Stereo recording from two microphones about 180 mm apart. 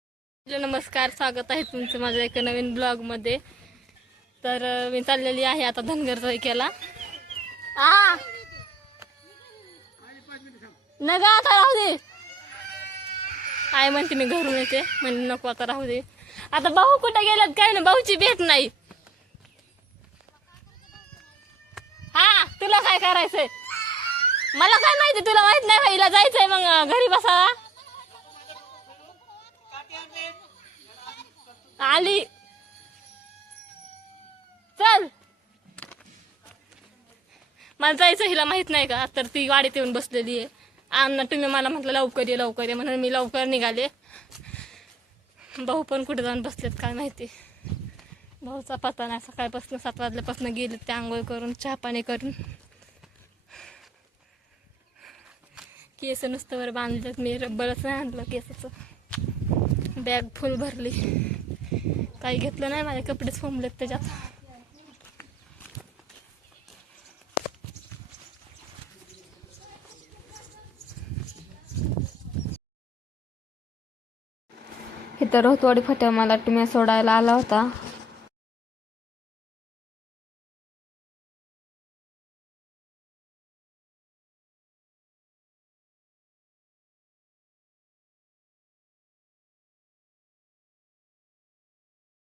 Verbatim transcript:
नमस्कार, स्वागत आहे तुमचं माझ्या एका नवीन ब्लॉगमध्ये. तर मी चाललेली आहे आता धनगर चौकीला. आ नका आता राहू दे, आई म्हणते मी घरून येते, म्हणजे नको आता राहू दे. आता भाऊ कुठे गेलात काय ना, भाऊची भेट नाही. हा तुला काय करायचंय मला काय माहिती, तुला माहित नाही भाईला जायचंय मग घरी बसा. आली चल, मला जायचं हिला माहित नाही का, तर ती गाडीत येऊन बसलेली आहे. अण्णा तुम्ही मला म्हटलं लवकर ये लवकर ये म्हणून मी लवकर निघाले. भाऊ पण कुठे जाऊन बसलेत काय माहिती, भाऊचा पत्ता नाही. सकाळपासून सात वाजल्यापासून गेले ते आंघोळ करून चहा पाणी करून. केस नुसतं वर बांधलेत मी, रब्बरच नाही आणलं केसाचं. बॅग फुल भरली, काही घेतलं नाही, माझे कपडेच फोंबलेत त्याच्यात. इथं रोहतवाडी फाट्या मला तुम्ही सोडायला आला होता.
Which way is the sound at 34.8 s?
5° left (ahead or behind).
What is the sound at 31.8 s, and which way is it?
Speech, centre (ahead or behind).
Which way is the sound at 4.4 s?
5° left (ahead or behind).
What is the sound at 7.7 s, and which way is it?
Speech, 15° left (ahead or behind).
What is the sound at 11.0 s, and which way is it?
Speech, 15° left (ahead or behind).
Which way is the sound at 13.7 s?
5° left (ahead or behind).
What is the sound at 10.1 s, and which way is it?
Jingle bell, 65° left (ahead or behind).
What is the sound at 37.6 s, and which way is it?
Speech, 5° left (ahead or behind).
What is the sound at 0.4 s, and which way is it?
Speech, centre (ahead or behind).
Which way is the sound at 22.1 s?
10° left (ahead or behind).